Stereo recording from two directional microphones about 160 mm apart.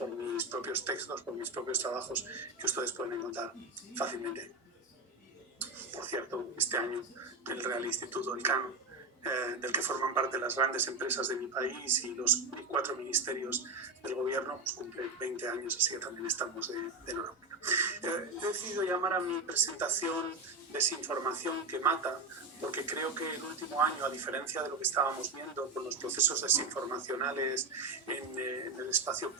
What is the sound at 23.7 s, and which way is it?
Speech, 15° right (ahead or behind).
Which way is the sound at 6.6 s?
15° right (ahead or behind).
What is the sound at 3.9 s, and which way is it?
Speech, 15° right (ahead or behind).